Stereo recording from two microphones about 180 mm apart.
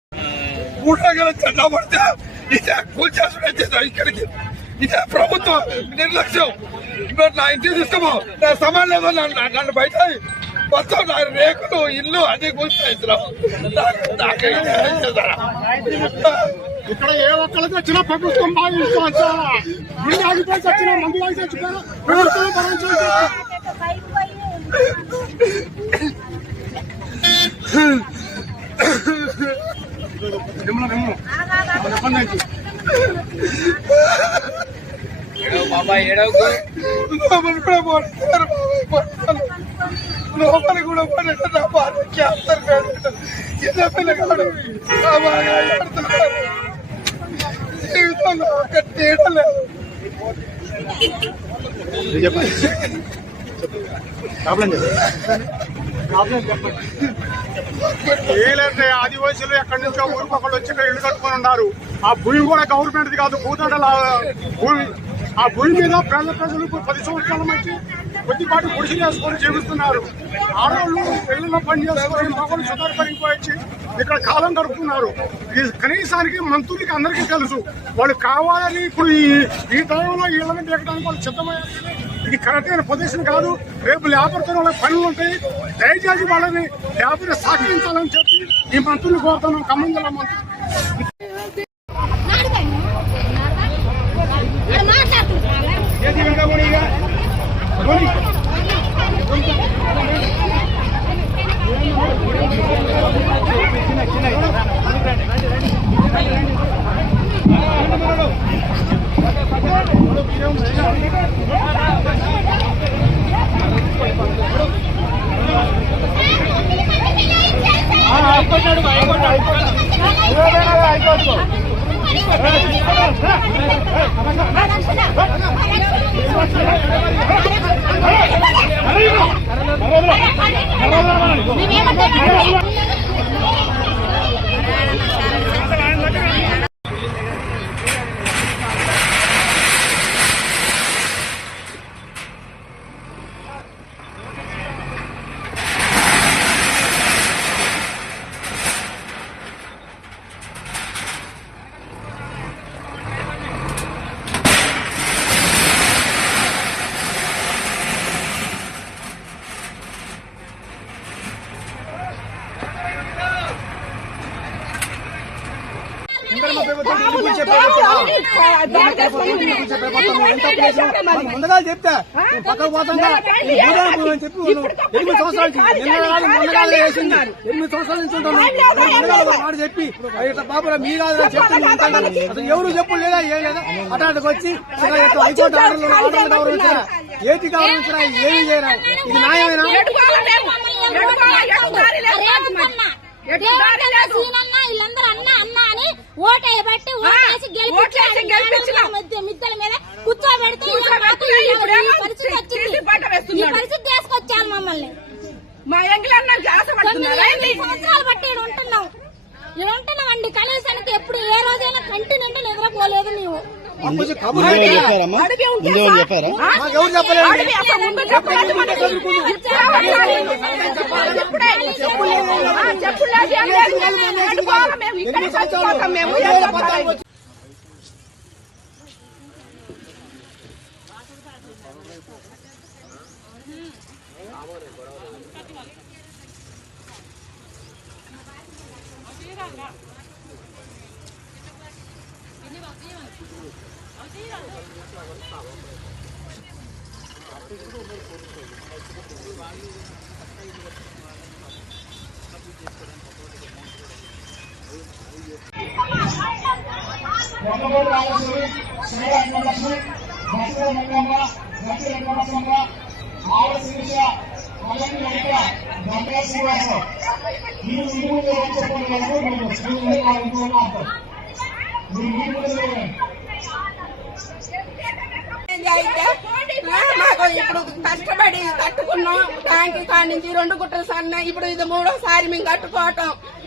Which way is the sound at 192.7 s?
20° right (ahead or behind).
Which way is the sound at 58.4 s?
5° left (ahead or behind).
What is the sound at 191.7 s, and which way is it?
A woman's voice, 55° left (ahead or behind).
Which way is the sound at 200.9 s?
60° left (ahead or behind).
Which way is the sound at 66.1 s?
15° right (ahead or behind).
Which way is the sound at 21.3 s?
10° right (ahead or behind).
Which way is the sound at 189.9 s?
60° left (ahead or behind).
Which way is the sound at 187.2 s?
20° right (ahead or behind).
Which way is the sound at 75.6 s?
5° left (ahead or behind).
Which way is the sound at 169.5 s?
50° right (ahead or behind).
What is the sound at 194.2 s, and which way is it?
A woman's voice, 20° right (ahead or behind).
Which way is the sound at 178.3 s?
40° left (ahead or behind).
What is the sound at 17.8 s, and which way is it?
A man's voice, 5° right (ahead or behind).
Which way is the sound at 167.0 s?
35° left (ahead or behind).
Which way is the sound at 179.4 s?
10° right (ahead or behind).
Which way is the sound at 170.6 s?
50° left (ahead or behind).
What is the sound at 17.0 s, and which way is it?
Speech, 25° right (ahead or behind).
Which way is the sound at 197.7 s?
60° left (ahead or behind).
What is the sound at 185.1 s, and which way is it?
Speech, 35° left (ahead or behind).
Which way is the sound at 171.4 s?
15° right (ahead or behind).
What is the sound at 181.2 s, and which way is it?
Speech, 35° left (ahead or behind).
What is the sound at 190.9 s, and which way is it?
Chatter, 55° left (ahead or behind).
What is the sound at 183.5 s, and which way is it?
Speech, 10° right (ahead or behind).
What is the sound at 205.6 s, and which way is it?
A woman's voice, 55° left (ahead or behind).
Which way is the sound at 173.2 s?
45° left (ahead or behind).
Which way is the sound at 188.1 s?
40° right (ahead or behind).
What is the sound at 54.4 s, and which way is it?
Speech, centre (ahead or behind).